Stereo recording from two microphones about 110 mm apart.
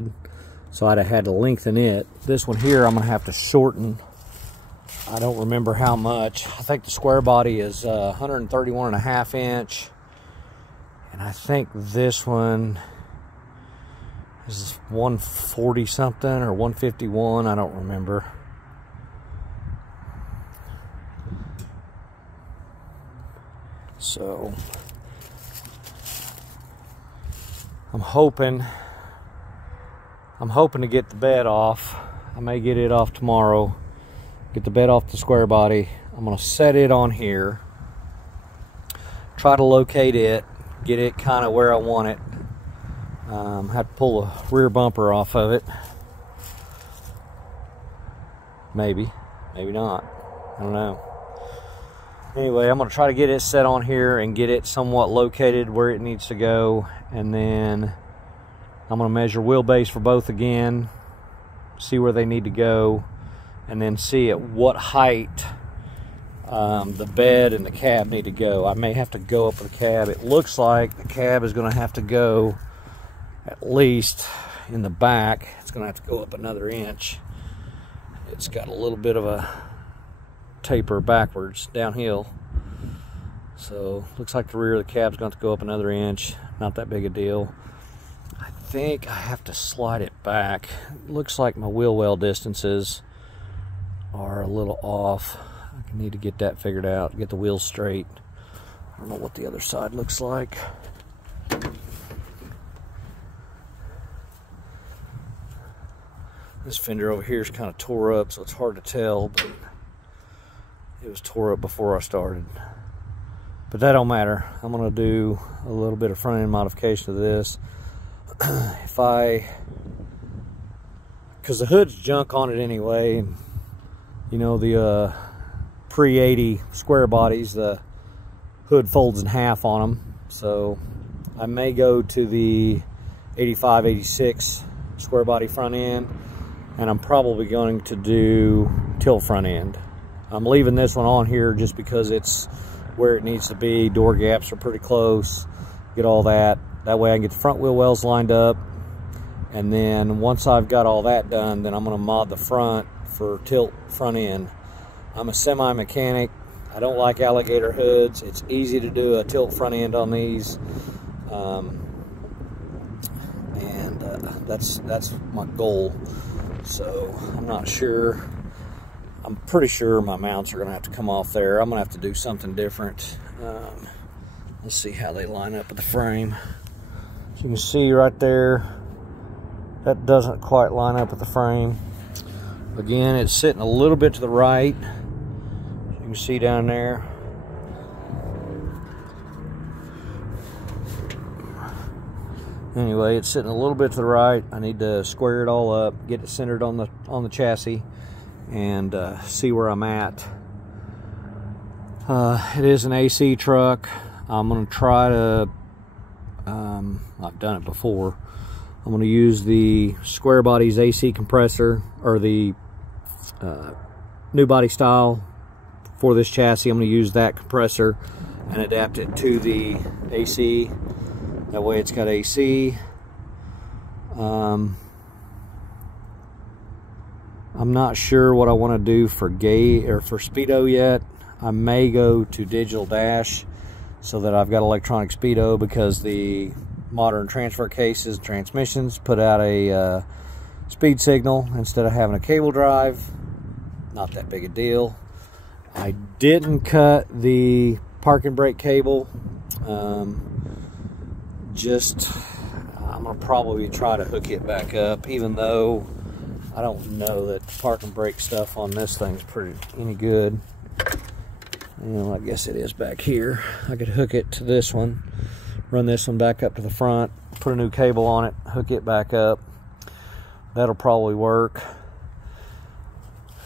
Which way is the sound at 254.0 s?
5° right (ahead or behind).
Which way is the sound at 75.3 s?
20° right (ahead or behind).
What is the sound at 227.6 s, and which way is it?
Speech, 20° right (ahead or behind).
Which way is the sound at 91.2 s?
Centre (ahead or behind).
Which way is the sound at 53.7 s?
55° right (ahead or behind).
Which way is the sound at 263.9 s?
80° right.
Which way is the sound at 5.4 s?
55° right (ahead or behind).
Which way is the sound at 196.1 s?
25° left (ahead or behind).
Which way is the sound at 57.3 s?
50° right (ahead or behind).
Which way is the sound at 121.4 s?
20° right (ahead or behind).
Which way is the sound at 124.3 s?
20° right (ahead or behind).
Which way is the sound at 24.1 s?
40° right (ahead or behind).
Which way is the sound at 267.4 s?
50° right (ahead or behind).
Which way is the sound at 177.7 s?
45° right (ahead or behind).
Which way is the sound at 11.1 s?
40° right (ahead or behind).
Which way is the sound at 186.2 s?
20° right (ahead or behind).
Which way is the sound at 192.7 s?
25° right (ahead or behind).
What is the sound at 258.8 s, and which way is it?
Speech, 40° right (ahead or behind).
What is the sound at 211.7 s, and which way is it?
Speech, 30° right (ahead or behind).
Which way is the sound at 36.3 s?
90° right.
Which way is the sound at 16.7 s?
40° right (ahead or behind).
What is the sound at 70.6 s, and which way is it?
Speech, 15° left (ahead or behind).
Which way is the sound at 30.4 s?
40° right (ahead or behind).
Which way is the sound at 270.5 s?
35° right (ahead or behind).